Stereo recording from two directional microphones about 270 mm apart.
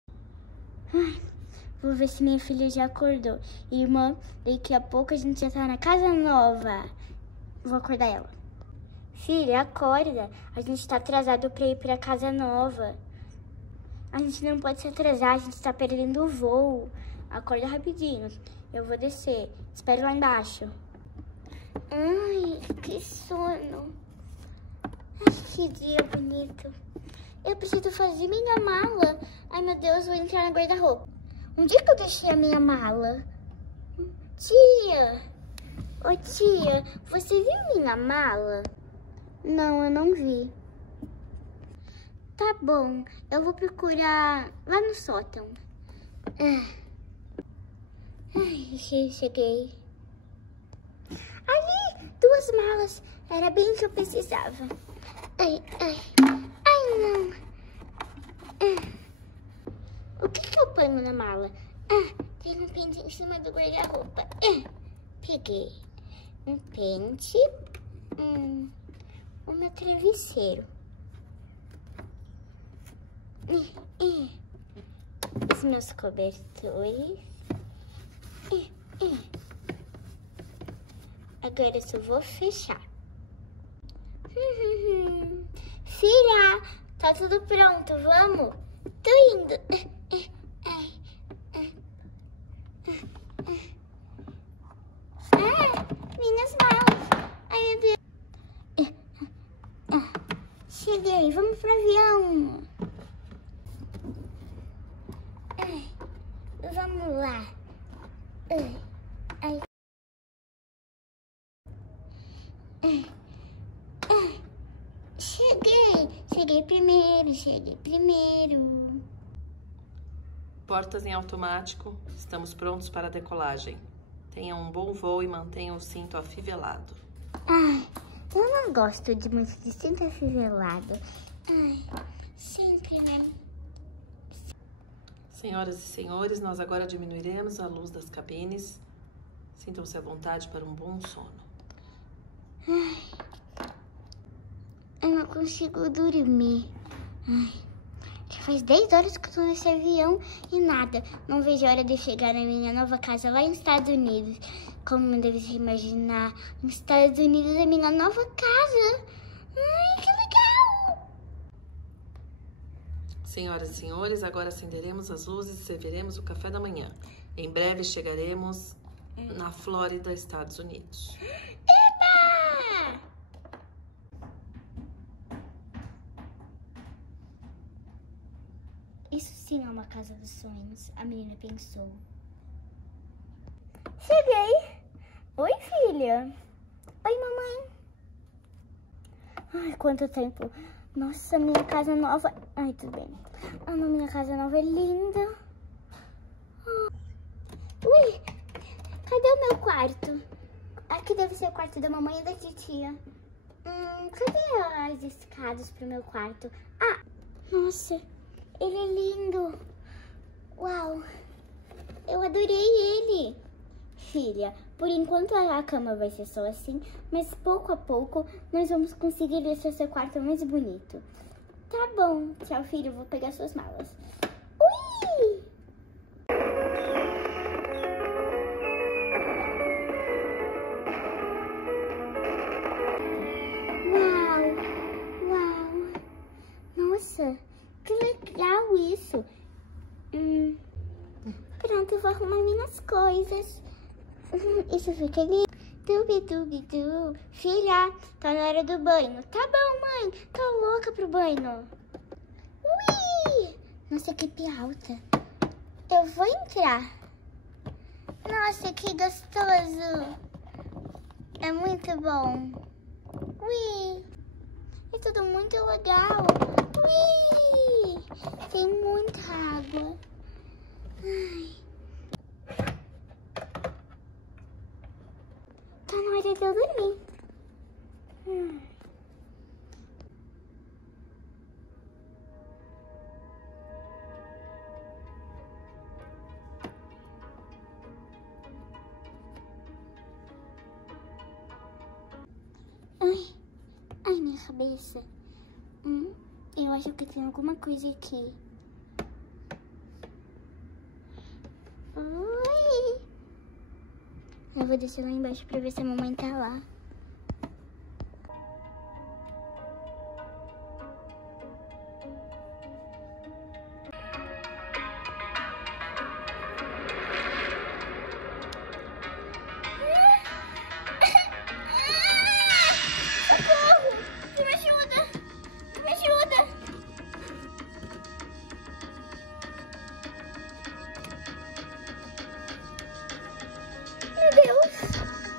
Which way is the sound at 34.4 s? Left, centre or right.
Centre.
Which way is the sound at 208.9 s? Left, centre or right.
Centre.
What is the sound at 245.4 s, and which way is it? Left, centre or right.
Child singing, centre.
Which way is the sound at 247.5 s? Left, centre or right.
Centre.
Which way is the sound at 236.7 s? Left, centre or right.
Centre.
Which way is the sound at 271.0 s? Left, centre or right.
Centre.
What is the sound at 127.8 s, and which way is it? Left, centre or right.
Babbling, centre.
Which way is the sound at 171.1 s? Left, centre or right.
Left.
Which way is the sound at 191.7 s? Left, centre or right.
Centre.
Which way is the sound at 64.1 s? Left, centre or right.
Centre.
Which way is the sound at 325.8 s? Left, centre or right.
Right.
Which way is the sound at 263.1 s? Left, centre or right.
Centre.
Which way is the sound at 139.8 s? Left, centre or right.
Right.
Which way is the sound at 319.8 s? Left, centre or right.
Right.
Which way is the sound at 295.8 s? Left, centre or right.
Centre.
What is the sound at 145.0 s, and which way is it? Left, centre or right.
A woman's voice, centre.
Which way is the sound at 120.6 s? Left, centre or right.
Right.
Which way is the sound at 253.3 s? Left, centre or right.
Centre.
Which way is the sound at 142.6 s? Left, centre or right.
Centre.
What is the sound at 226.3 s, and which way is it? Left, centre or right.
Music, centre.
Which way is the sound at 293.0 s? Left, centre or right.
Centre.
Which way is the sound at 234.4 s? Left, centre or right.
Centre.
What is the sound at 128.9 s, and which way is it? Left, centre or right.
A woman's voice, centre.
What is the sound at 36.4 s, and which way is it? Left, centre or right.
A woman's voice, centre.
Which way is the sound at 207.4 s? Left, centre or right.
Centre.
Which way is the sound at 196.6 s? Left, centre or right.
Centre.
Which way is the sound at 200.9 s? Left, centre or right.
Centre.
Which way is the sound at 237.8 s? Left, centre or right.
Centre.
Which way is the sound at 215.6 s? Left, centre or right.
Centre.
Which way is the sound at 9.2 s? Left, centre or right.
Centre.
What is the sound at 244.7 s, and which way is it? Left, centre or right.
A child's voice, centre.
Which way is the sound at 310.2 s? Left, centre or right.
Centre.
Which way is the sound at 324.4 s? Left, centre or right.
Right.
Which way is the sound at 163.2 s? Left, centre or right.
Centre.